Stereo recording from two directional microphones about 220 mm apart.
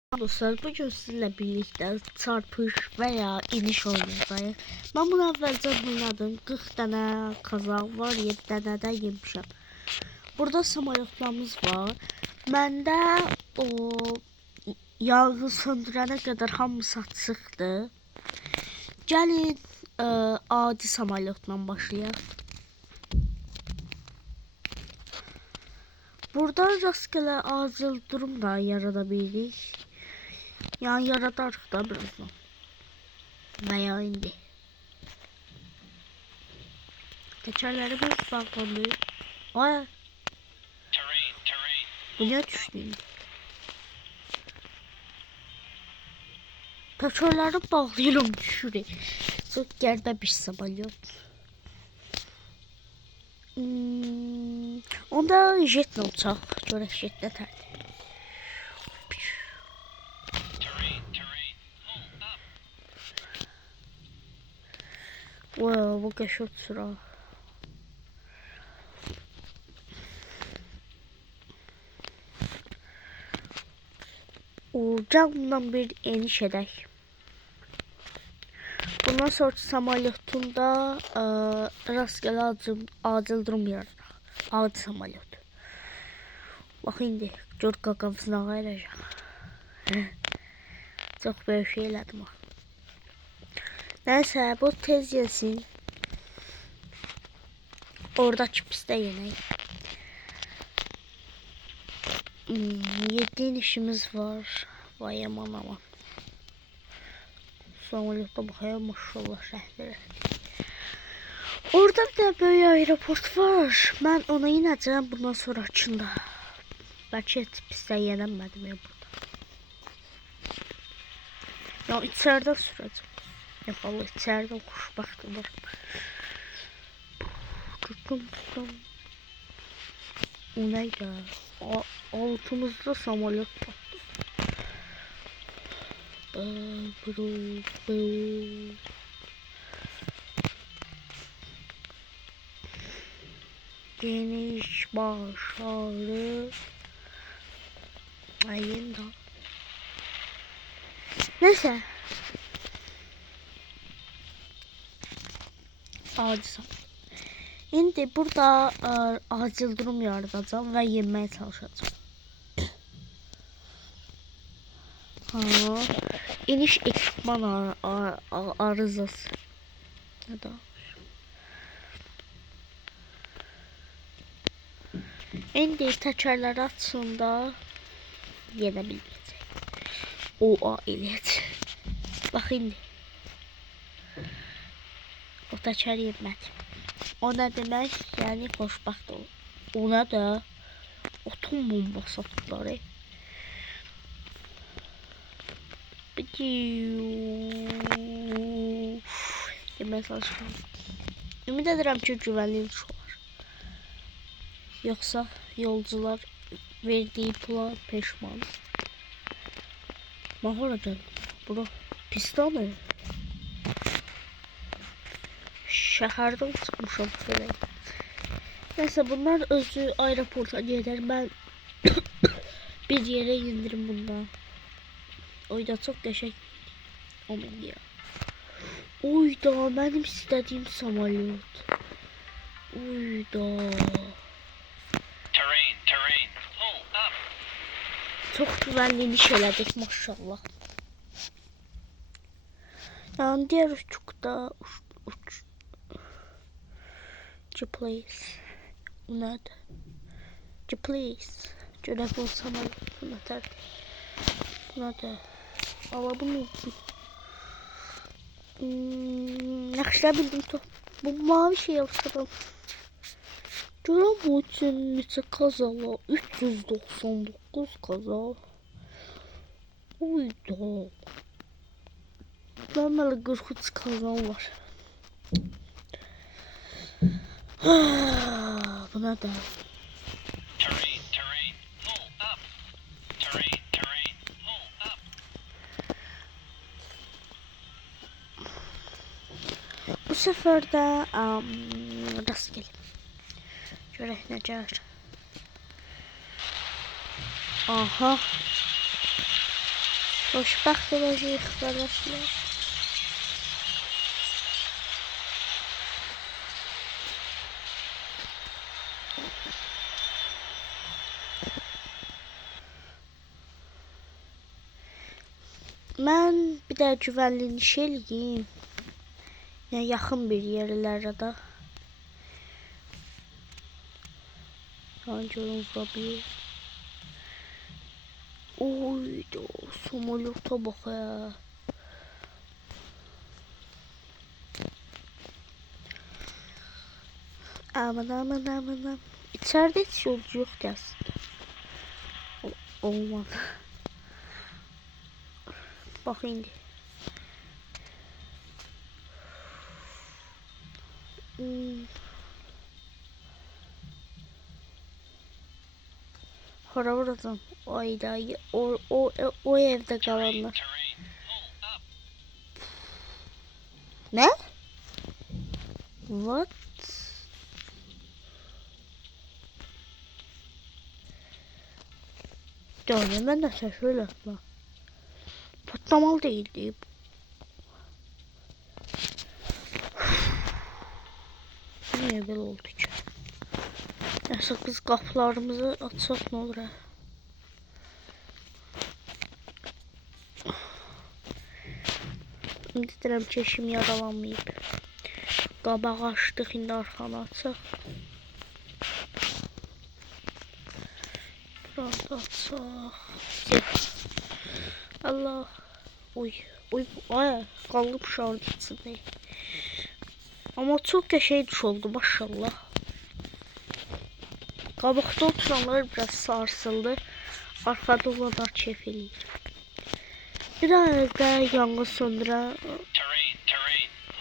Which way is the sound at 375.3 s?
10° right (ahead or behind).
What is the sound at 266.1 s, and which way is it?
Speech, 55° right (ahead or behind).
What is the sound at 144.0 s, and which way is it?
Speech, 10° right (ahead or behind).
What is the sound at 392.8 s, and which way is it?
Speech, 15° right (ahead or behind).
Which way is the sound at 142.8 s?
10° right (ahead or behind).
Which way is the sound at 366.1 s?
10° right (ahead or behind).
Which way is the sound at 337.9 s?
10° right (ahead or behind).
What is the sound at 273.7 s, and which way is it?
Speech, 15° right (ahead or behind).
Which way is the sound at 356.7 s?
10° right (ahead or behind).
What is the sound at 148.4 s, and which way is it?
Speech, 10° right (ahead or behind).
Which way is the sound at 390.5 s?
15° right (ahead or behind).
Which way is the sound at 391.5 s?
5° right (ahead or behind).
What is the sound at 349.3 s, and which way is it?
Vehicle, 10° right (ahead or behind).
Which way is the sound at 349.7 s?
10° right (ahead or behind).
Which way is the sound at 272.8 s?
5° right (ahead or behind).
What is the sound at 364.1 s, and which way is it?
Speech, 15° right (ahead or behind).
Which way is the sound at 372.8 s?
15° right (ahead or behind).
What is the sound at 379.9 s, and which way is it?
Sigh, 10° right (ahead or behind).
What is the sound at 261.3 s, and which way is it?
Speech, 10° right (ahead or behind).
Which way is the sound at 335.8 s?
15° right (ahead or behind).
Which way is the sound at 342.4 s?
10° right (ahead or behind).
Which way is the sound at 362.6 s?
15° right (ahead or behind).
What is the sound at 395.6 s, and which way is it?
Speech, 5° right (ahead or behind).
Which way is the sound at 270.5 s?
25° right (ahead or behind).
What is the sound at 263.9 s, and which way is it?
Speech, 20° right (ahead or behind).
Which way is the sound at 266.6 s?
20° right (ahead or behind).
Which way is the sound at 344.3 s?
10° right (ahead or behind).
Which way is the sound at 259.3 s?
10° right (ahead or behind).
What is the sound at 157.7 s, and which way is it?
Speech, 15° right (ahead or behind).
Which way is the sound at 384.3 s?
10° right (ahead or behind).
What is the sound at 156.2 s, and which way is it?
Speech, 40° right (ahead or behind).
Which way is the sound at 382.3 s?
5° right (ahead or behind).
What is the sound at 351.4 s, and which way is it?
Speech, 15° right (ahead or behind).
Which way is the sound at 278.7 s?
15° right (ahead or behind).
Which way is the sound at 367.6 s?
5° left (ahead or behind).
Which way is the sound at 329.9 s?
15° right (ahead or behind).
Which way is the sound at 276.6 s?
20° right (ahead or behind).